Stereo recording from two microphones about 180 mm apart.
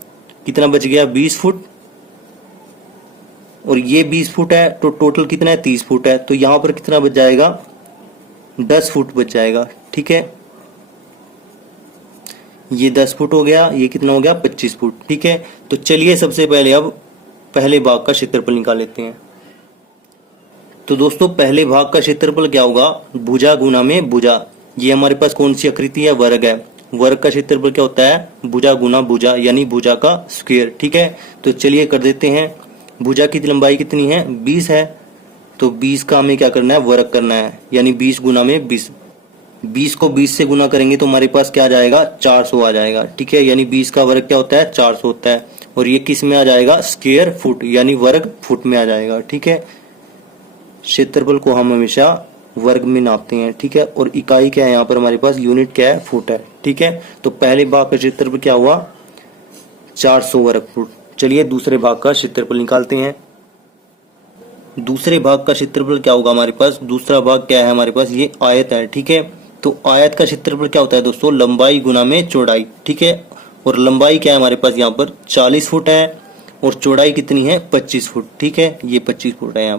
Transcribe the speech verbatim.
कितना बच गया, बीस फुट, और ये बीस फुट है तो टोटल कितना है, तीस फुट है। तो यहां पर कितना बच जाएगा, दस फुट बच जाएगा। ठीक है, ये दस फुट हो गया, ये कितना हो गया, पच्चीस फुट। ठीक है, तो चलिए सबसे पहले अब पहले भाग का क्षेत्रफल निकाल लेते हैं। तो दोस्तों पहले भाग का क्षेत्रफल क्या होगा, भुजा गुना में भुजा। ये हमारे पास कौन सी आकृति है, वर्ग है। वर्ग का क्षेत्रफल क्या होता है, भुजा गुना भुजा, यानी भुजा का स्क्वायर। ठीक है, तो चलिए कर देते हैं। भुजा की लंबाई कितनी है, बीस है, तो बीस का हमें क्या करना है, वर्ग करना है, यानी बीस गुना में बीस। बीस को बीस से गुना करेंगे तो हमारे पास क्या आ जाएगा, चार सौ आ जाएगा। ठीक है, यानी बीस का वर्ग क्या होता है, चार सौ होता है, और ये किस में आ जाएगा, स्क्वायर फुट, यानी वर्ग फुट में आ जाएगा। ठीक है, क्षेत्रफल को हम हमेशा वर्ग में नापते हैं। ठीक है, और इकाई क्या है यहाँ पर हमारे पास, यूनिट क्या है, फुट है। ठीक है, तो पहले भाग का क्षेत्रफल क्या हुआ, चार सौ वर्ग फुट। चलिए दूसरे भाग का क्षेत्रफल निकालते हैं। दूसरे भाग का क्षेत्रफल क्या होगा हमारे पास, दूसरा भाग क्या है हमारे पास, ये आयत है। ठीक है, तो आयत का क्षेत्रफल क्या होता है दोस्तों, लंबाई गुना में चौड़ाई। ठीक है, और लंबाई क्या है हमारे पास यहाँ पर चालीस फुट है, और चौड़ाई कितनी है, पच्चीस फुट। ठीक है, ये पच्चीस फुट है यहाँ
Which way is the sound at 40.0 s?
55° right (ahead or behind).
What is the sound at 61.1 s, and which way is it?
Speech, 40° right (ahead or behind).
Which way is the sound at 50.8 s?
55° right (ahead or behind).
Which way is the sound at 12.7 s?
55° right (ahead or behind).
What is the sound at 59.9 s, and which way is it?
A man's voice, 55° right (ahead or behind).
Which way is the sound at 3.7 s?
50° right (ahead or behind).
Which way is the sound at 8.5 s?
55° right (ahead or behind).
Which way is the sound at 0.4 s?
45° right (ahead or behind).